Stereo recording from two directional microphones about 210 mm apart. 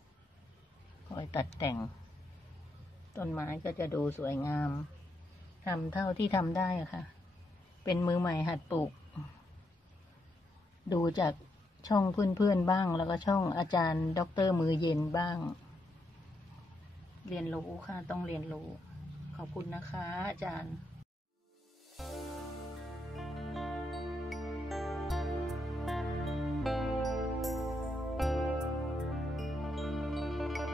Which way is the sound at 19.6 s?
Centre (ahead or behind).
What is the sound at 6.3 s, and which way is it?
Speech, 15° left (ahead or behind).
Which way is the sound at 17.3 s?
5° left (ahead or behind).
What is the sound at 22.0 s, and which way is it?
Music, centre (ahead or behind).